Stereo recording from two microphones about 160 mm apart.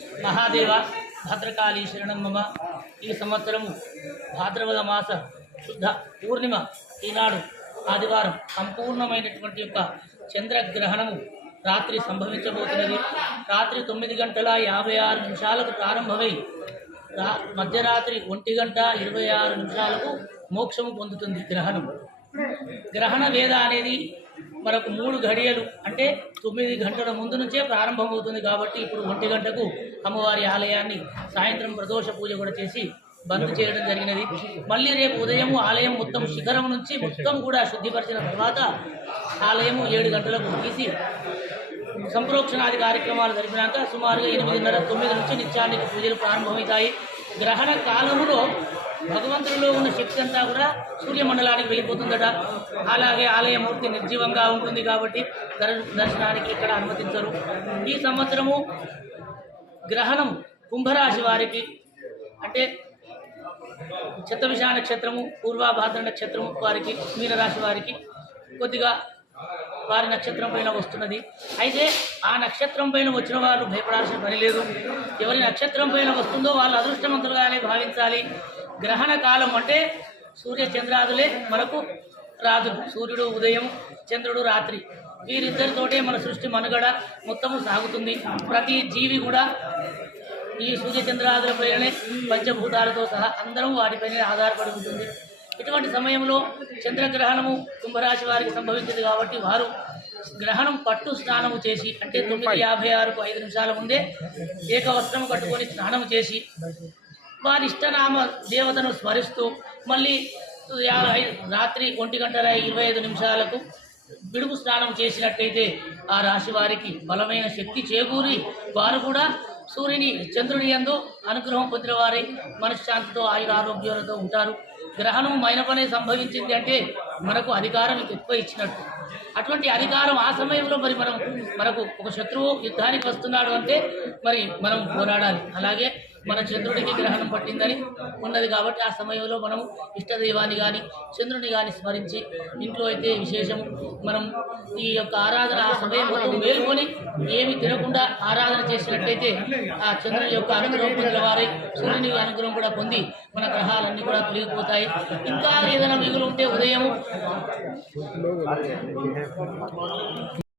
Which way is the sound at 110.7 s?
35° right (ahead or behind).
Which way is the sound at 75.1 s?
30° right (ahead or behind).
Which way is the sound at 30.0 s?
35° right (ahead or behind).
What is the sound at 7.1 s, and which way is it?
A man's voice, 35° right (ahead or behind).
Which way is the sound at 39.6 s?
35° right (ahead or behind).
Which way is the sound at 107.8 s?
35° right (ahead or behind).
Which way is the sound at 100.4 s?
30° right (ahead or behind).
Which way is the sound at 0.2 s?
40° right (ahead or behind).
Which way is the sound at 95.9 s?
30° right (ahead or behind).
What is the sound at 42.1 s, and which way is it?
A man's voice, 30° right (ahead or behind).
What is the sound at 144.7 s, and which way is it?
A man's voice, 40° right (ahead or behind).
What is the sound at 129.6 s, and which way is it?
A man's voice, 35° right (ahead or behind).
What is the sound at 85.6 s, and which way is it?
A man's voice, 35° right (ahead or behind).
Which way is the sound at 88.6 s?
35° right (ahead or behind).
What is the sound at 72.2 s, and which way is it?
A man's voice, 30° right (ahead or behind).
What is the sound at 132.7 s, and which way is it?
A man's voice, 35° right (ahead or behind).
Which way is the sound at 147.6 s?
35° right (ahead or behind).